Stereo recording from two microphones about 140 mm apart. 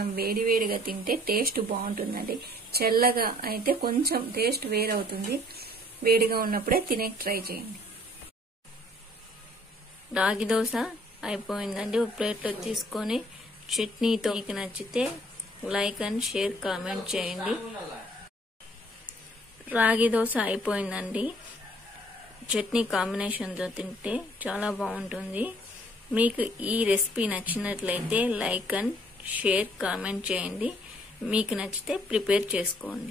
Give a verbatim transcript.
వేడి వేడిగా తింటే టేస్ట్ బాగుంటుందండి. చల్లగా అయితే కొంచెం టేస్ట్ వేరవుతుంది. వేడిగా ఉన్నప్పుడే తినే ట్రై చేయండి. రాగి దోశ అయిపోయిందండి. ఒక ప్లేట్లో తీసుకొని చట్నీతో మీకు నచ్చితే లైక్ అండ్ షేర్ కామెంట్ చేయండి. రాగి దోశ అయిపోయిందండి. చట్నీ కాంబినేషన్తో తింటే చాలా బాగుంటుంది. మీకు ఈ రెసిపీ నచ్చినట్లయితే లైక్ అండ్ షేర్ కామెంట్ చేయండి. మీకు నచ్చితే ప్రిపేర్ చేసుకోండి.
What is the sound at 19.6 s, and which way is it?
Speech, 10° right (ahead or behind).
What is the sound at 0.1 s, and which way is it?
Speech, 90° right.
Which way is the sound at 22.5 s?
10° right (ahead or behind).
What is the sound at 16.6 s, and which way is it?
A woman's voice, 5° right (ahead or behind).